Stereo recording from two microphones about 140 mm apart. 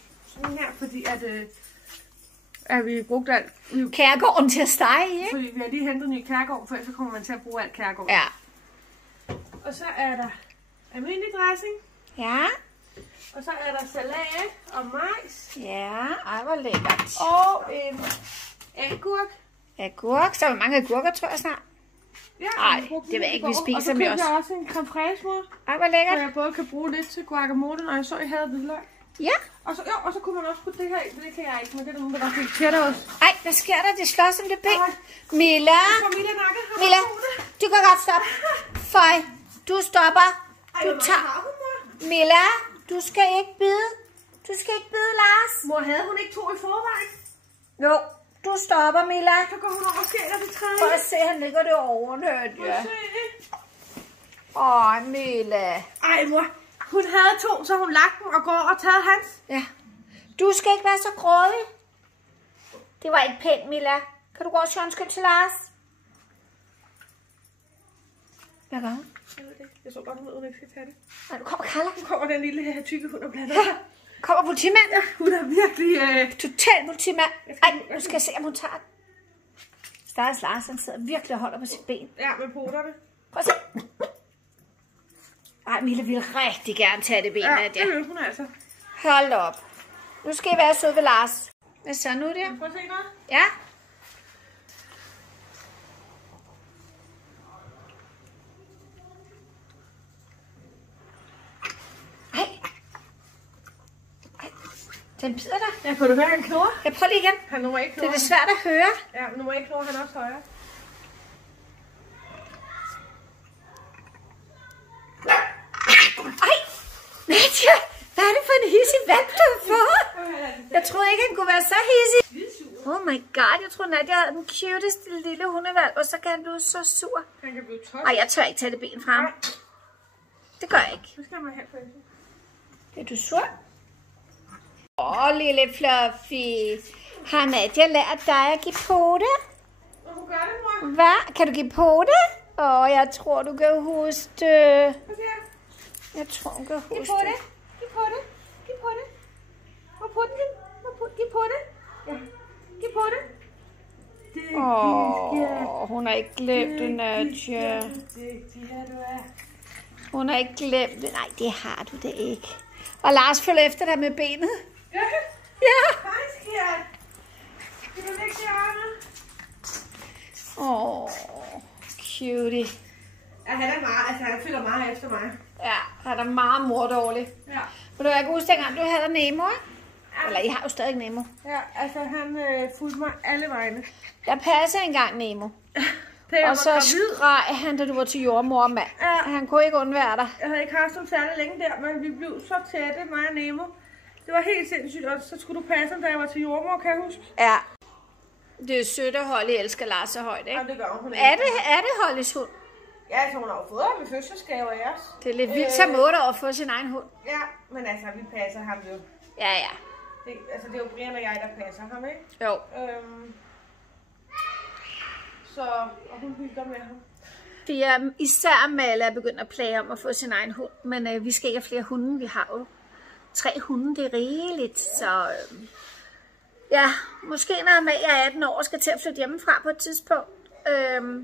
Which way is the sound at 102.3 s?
10° left (ahead or behind).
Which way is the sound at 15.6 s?
10° left (ahead or behind).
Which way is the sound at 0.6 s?
20° right (ahead or behind).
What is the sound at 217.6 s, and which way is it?
A woman's voice, centre (ahead or behind).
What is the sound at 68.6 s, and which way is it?
Speech, 10° left (ahead or behind).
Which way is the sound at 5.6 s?
15° right (ahead or behind).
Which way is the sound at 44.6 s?
20° left (ahead or behind).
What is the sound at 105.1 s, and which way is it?
A woman's voice, 5° left (ahead or behind).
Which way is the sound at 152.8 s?
30° right (ahead or behind).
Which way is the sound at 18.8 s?
15° right (ahead or behind).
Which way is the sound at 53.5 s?
20° right (ahead or behind).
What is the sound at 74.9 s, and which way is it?
Speech, 20° right (ahead or behind).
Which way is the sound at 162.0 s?
Centre (ahead or behind).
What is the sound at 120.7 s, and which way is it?
A woman's voice, centre (ahead or behind).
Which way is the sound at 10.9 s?
25° right (ahead or behind).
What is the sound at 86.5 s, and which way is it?
A woman's voice, 5° right (ahead or behind).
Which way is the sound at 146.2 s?
10° left (ahead or behind).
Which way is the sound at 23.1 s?
15° left (ahead or behind).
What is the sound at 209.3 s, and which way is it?
A woman's voice, 5° left (ahead or behind).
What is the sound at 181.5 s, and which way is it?
Speech, 15° right (ahead or behind).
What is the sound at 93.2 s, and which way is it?
A child's voice, centre (ahead or behind).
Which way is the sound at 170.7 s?
5° right (ahead or behind).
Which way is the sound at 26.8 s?
30° left (ahead or behind).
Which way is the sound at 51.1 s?
20° left (ahead or behind).